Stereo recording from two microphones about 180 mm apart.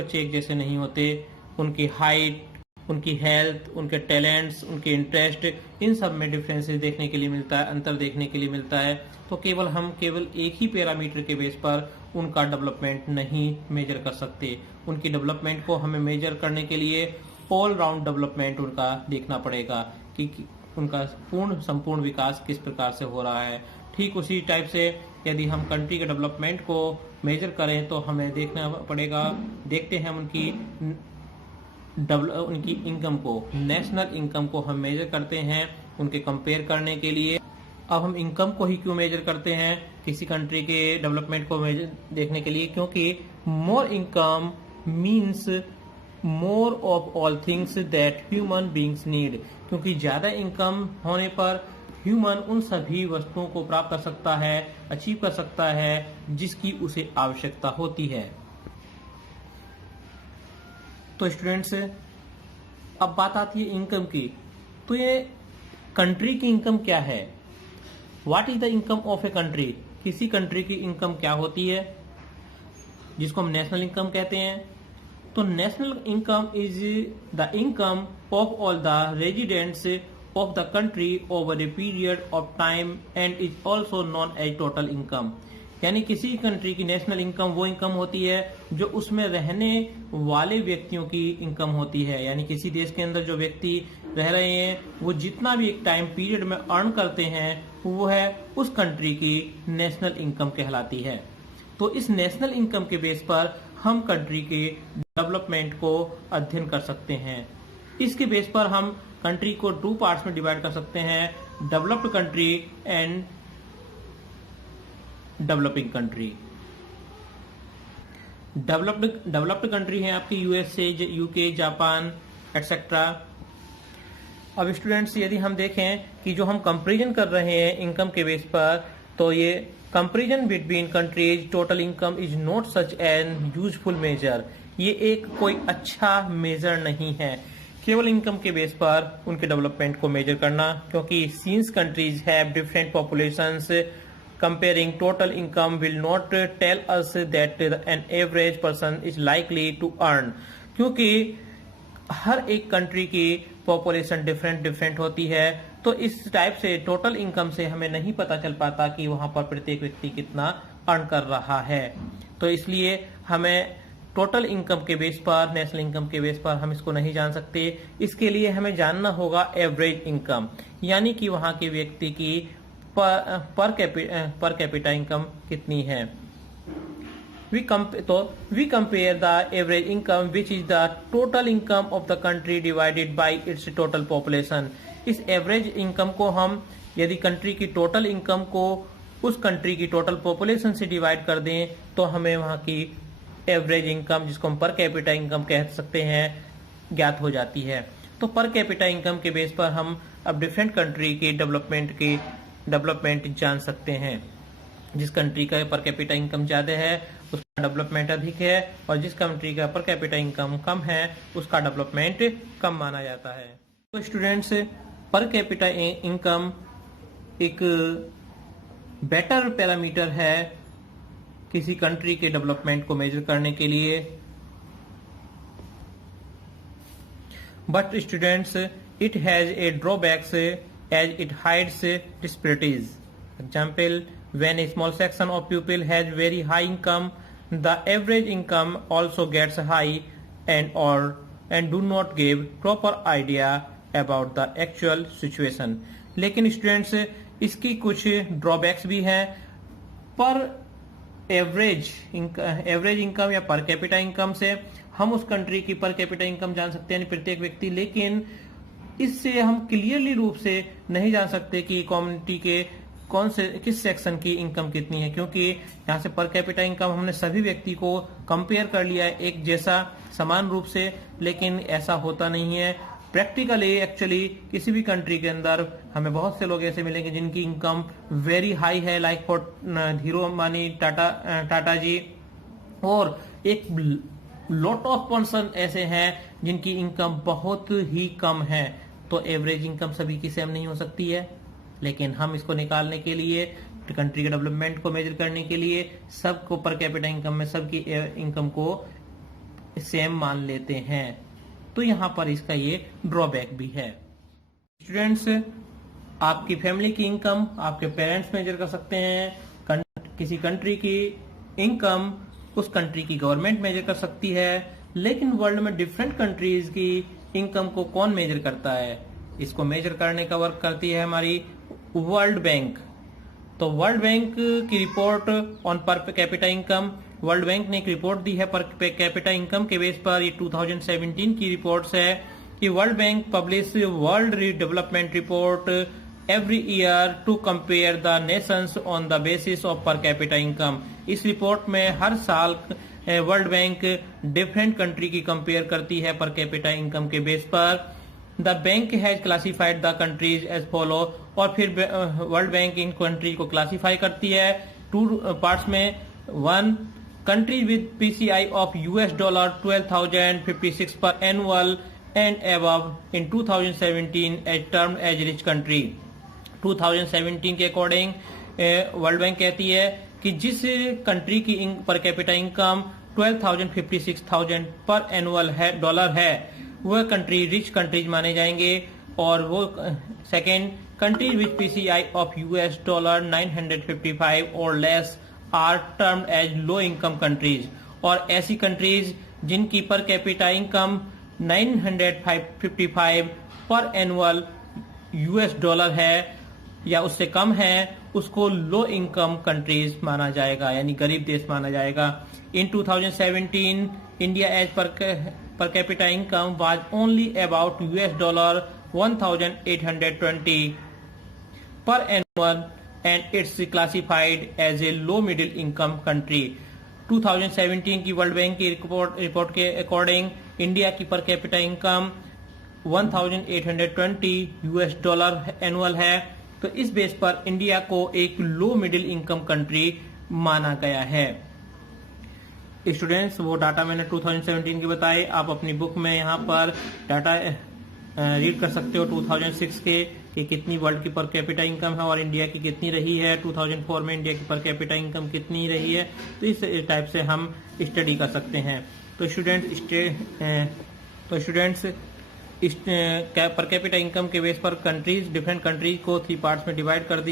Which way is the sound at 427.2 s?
15° right (ahead or behind).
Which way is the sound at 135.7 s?
15° right (ahead or behind).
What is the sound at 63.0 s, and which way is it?
Speech, 20° right (ahead or behind).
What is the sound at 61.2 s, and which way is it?
Speech, 15° right (ahead or behind).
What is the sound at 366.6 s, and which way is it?
Speech, 10° right (ahead or behind).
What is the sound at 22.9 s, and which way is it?
Speech, 25° right (ahead or behind).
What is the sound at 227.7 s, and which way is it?
Speech, 15° right (ahead or behind).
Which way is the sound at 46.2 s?
15° right (ahead or behind).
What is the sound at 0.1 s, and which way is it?
A man's voice, 25° right (ahead or behind).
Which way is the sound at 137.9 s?
15° right (ahead or behind).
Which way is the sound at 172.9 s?
15° right (ahead or behind).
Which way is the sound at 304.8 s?
15° right (ahead or behind).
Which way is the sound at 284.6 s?
20° right (ahead or behind).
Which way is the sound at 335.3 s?
10° right (ahead or behind).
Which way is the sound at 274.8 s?
15° right (ahead or behind).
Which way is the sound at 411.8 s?
15° right (ahead or behind).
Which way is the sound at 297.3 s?
20° right (ahead or behind).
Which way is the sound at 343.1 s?
10° right (ahead or behind).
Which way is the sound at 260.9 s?
20° right (ahead or behind).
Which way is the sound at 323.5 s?
10° right (ahead or behind).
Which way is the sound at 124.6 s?
15° right (ahead or behind).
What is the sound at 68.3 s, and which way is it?
Speech, 10° right (ahead or behind).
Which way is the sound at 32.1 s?
25° right (ahead or behind).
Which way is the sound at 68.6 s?
15° right (ahead or behind).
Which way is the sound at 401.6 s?
25° right (ahead or behind).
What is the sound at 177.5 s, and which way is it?
Speech, 15° right (ahead or behind).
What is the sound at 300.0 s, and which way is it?
Speech, 20° right (ahead or behind).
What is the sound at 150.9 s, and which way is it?
Speech, 15° right (ahead or behind).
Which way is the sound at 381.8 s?
10° right (ahead or behind).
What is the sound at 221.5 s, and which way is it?
Speech, 15° right (ahead or behind).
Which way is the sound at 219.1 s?
15° right (ahead or behind).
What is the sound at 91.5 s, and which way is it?
A man's voice, 20° right (ahead or behind).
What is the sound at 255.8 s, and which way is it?
Speech, 20° right (ahead or behind).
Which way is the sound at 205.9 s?
10° right (ahead or behind).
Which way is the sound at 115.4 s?
25° right (ahead or behind).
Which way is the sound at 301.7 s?
20° right (ahead or behind).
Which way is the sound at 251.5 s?
15° right (ahead or behind).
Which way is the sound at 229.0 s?
15° right (ahead or behind).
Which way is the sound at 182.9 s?
15° right (ahead or behind).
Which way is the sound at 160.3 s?
15° right (ahead or behind).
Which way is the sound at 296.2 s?
15° right (ahead or behind).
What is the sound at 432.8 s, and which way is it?
A man's voice, 15° right (ahead or behind).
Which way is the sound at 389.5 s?
10° right (ahead or behind).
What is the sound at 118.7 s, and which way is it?
Speech, 25° right (ahead or behind).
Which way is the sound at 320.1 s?
15° right (ahead or behind).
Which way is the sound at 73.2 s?
25° right (ahead or behind).